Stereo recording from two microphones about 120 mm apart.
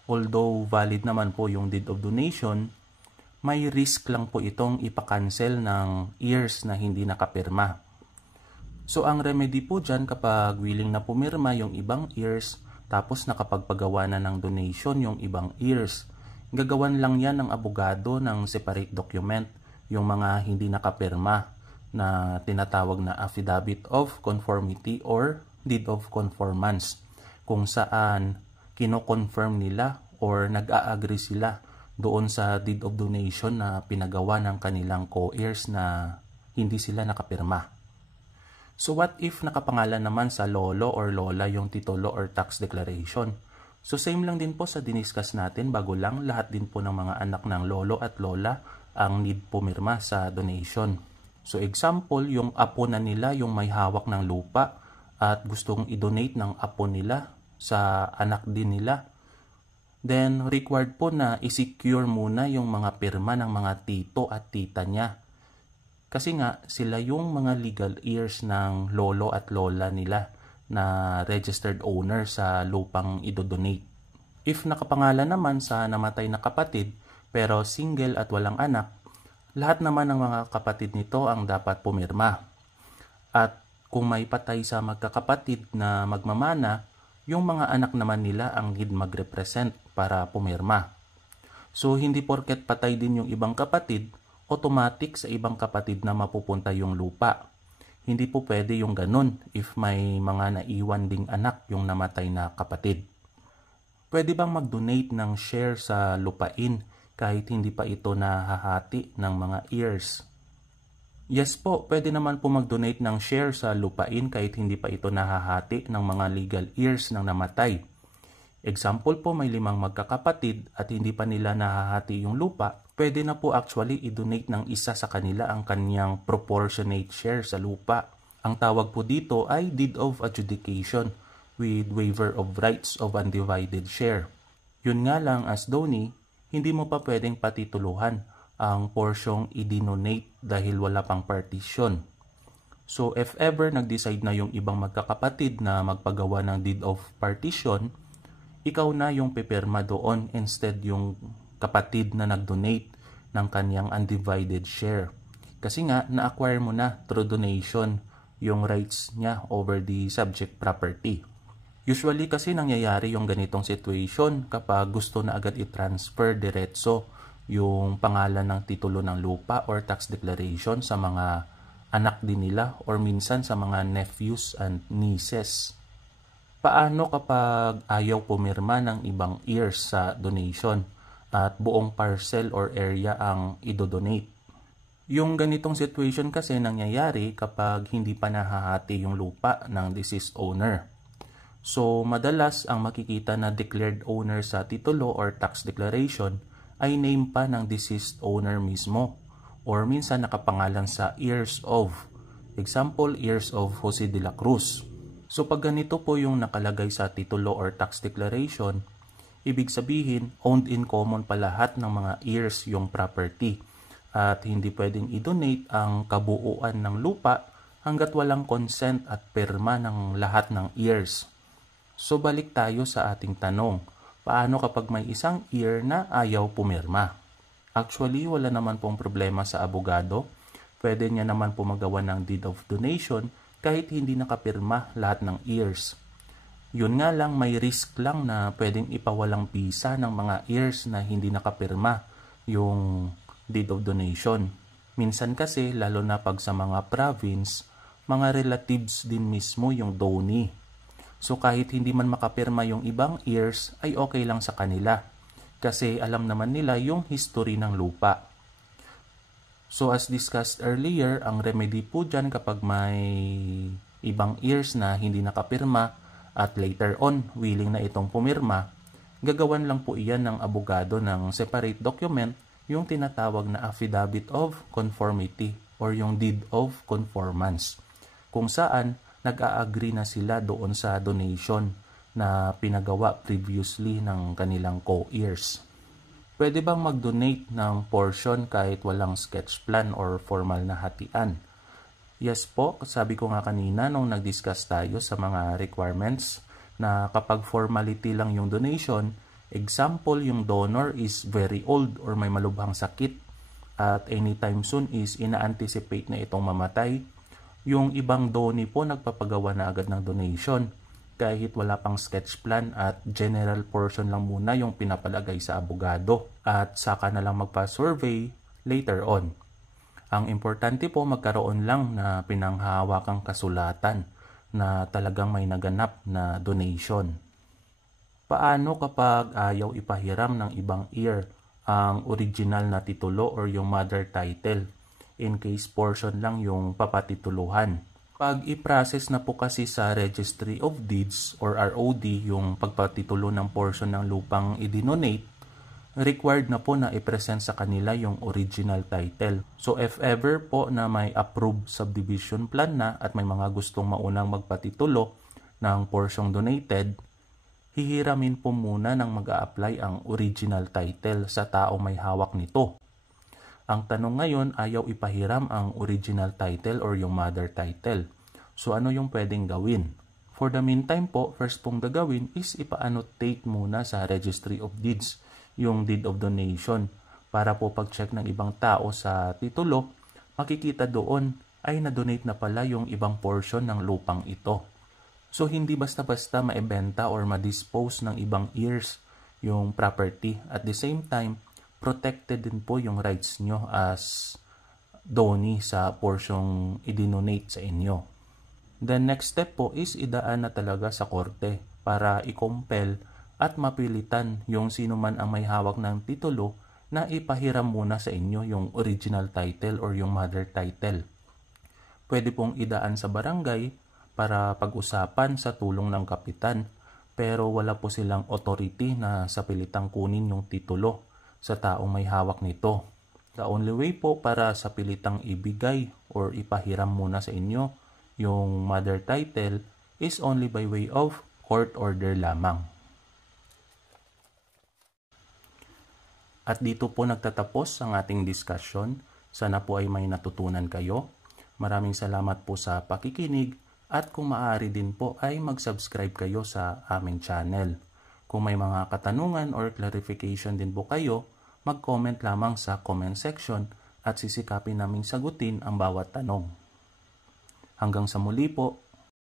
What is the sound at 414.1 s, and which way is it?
Speech, 25° right (ahead or behind).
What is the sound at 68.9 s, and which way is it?
Speech, 25° right (ahead or behind).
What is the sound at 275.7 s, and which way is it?
Speech, 25° right (ahead or behind).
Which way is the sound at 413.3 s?
25° right (ahead or behind).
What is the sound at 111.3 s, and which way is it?
Speech, 25° right (ahead or behind).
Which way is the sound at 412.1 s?
25° right (ahead or behind).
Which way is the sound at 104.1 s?
25° right (ahead or behind).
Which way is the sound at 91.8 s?
25° right (ahead or behind).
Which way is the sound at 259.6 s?
30° right (ahead or behind).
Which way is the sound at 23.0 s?
30° right (ahead or behind).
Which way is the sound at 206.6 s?
25° right (ahead or behind).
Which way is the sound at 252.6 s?
25° right (ahead or behind).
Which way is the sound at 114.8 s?
20° right (ahead or behind).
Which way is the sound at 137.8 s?
25° right (ahead or behind).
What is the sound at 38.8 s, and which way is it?
Speech, 25° right (ahead or behind).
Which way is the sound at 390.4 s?
30° right (ahead or behind).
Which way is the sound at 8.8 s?
30° right (ahead or behind).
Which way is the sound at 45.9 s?
25° right (ahead or behind).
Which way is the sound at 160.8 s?
25° right (ahead or behind).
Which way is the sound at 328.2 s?
25° right (ahead or behind).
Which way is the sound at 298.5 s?
30° right (ahead or behind).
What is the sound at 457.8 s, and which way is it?
Speech, 30° right (ahead or behind).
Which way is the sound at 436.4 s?
25° right (ahead or behind).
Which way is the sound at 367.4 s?
25° right (ahead or behind).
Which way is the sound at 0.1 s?
25° right (ahead or behind).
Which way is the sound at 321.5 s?
20° right (ahead or behind).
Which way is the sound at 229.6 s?
25° right (ahead or behind).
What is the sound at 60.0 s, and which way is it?
Speech, 25° right (ahead or behind).